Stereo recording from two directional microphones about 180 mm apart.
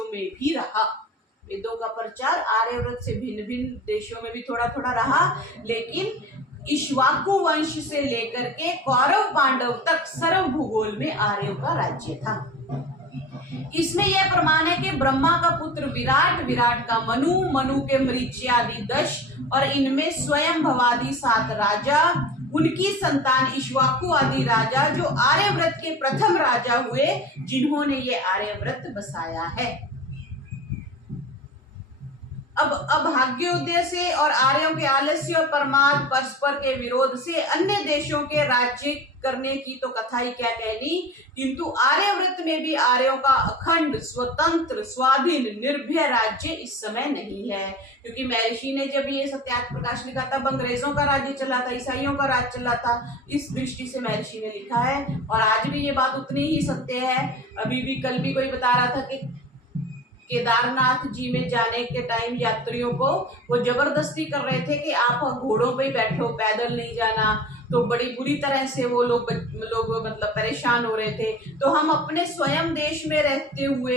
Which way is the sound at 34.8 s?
15° left (ahead or behind).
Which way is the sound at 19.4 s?
15° left (ahead or behind).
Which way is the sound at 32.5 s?
15° left (ahead or behind).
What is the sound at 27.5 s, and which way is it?
A woman's voice, 15° left (ahead or behind).